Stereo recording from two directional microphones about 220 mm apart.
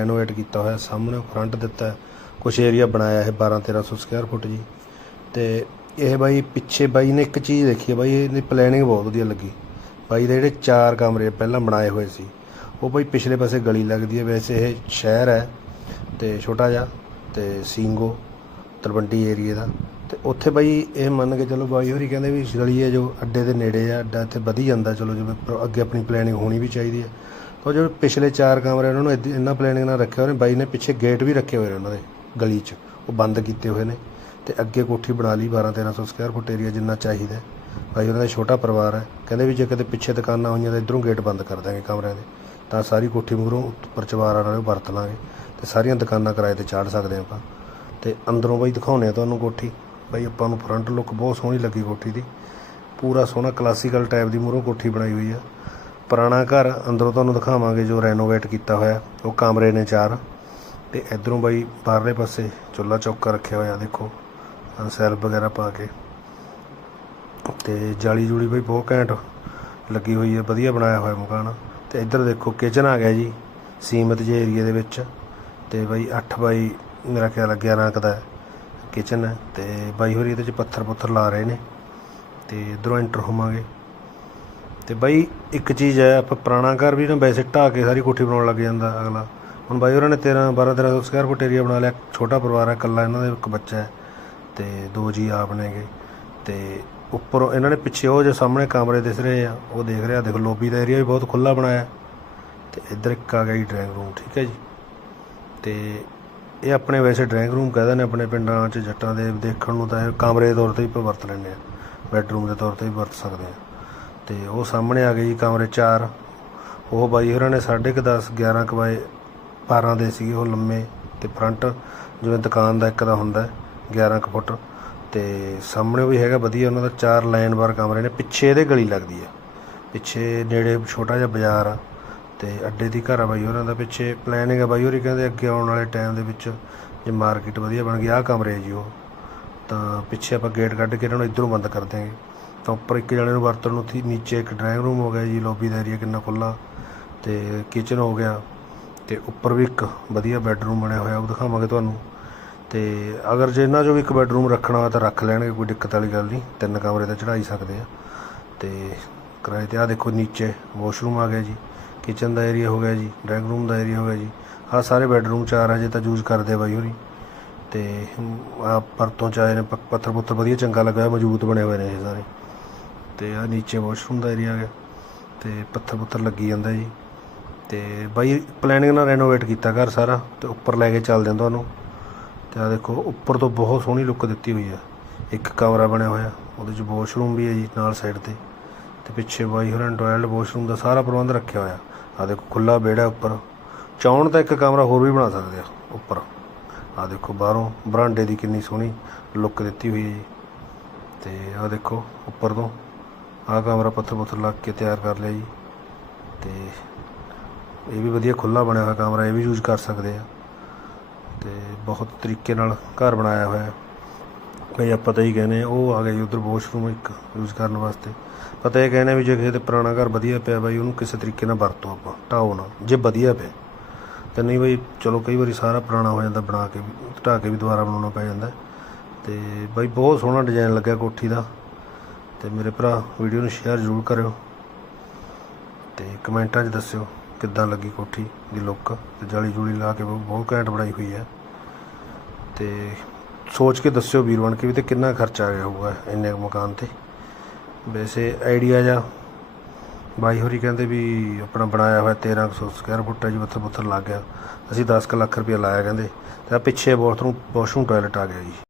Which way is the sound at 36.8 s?
10° right (ahead or behind).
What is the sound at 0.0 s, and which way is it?
A man's voice, 5° left (ahead or behind).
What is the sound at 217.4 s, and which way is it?
Speech, centre (ahead or behind).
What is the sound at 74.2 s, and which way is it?
Speech, 35° left (ahead or behind).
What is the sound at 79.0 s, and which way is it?
Speech, 10° right (ahead or behind).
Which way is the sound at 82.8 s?
5° right (ahead or behind).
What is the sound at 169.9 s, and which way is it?
A man's voice, centre (ahead or behind).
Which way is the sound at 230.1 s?
Centre (ahead or behind).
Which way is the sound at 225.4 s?
Centre (ahead or behind).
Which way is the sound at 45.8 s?
5° left (ahead or behind).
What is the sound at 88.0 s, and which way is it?
Speech, 5° right (ahead or behind).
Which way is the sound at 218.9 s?
5° right (ahead or behind).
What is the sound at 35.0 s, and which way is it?
Speech, 5° left (ahead or behind).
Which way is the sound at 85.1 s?
35° left (ahead or behind).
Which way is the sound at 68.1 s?
35° left (ahead or behind).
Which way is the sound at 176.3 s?
35° left (ahead or behind).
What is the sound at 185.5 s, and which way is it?
A man's voice, centre (ahead or behind).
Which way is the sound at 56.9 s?
10° left (ahead or behind).